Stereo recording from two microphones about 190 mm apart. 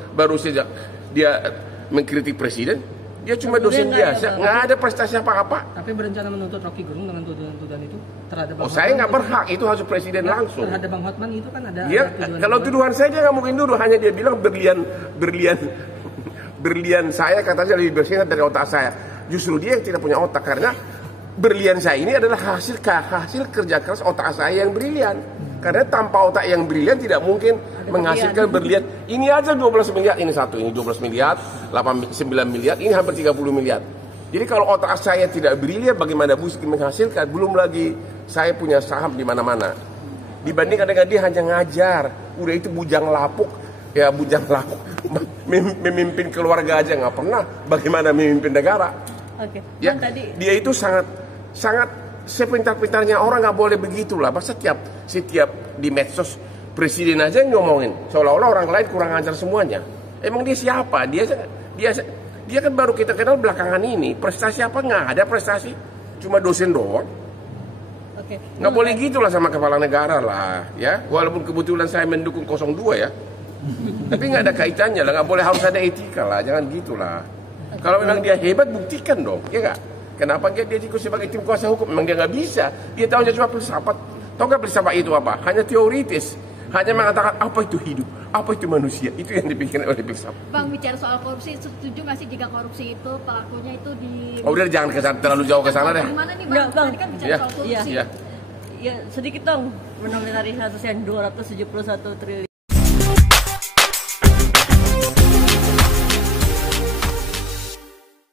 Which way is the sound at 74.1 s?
10° right (ahead or behind).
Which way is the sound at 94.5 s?
10° right (ahead or behind).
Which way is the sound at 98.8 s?
45° right (ahead or behind).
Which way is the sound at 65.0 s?
5° right (ahead or behind).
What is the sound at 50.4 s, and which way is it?
A man's voice, 5° right (ahead or behind).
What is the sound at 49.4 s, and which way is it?
A woman's voice, 50° right (ahead or behind).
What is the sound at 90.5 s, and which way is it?
A woman's voice, 55° right (ahead or behind).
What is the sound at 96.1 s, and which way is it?
A woman's voice, 55° right (ahead or behind).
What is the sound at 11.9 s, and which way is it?
A man's voice, 10° right (ahead or behind).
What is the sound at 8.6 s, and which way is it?
A man's voice, 10° right (ahead or behind).